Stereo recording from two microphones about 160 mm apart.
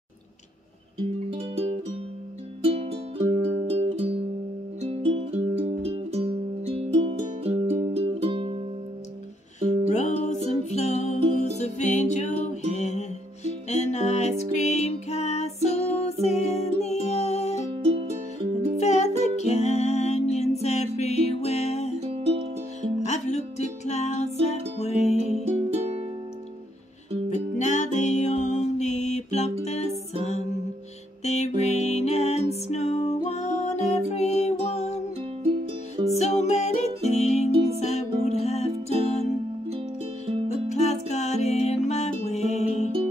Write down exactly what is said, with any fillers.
Rows and flows of angel hair and ice cream castles in the air, and feather canyons everywhere. I've looked at clouds that way, but now they only block the sun. They rain and snow on everyone. So many things I would have done, but clouds got in my way.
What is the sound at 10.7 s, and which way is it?
Music, 45° left (ahead or behind).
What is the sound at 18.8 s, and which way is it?
Music, 45° left (ahead or behind).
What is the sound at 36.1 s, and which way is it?
Music, 45° left (ahead or behind).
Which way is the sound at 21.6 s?
40° left (ahead or behind).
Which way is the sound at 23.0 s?
45° left (ahead or behind).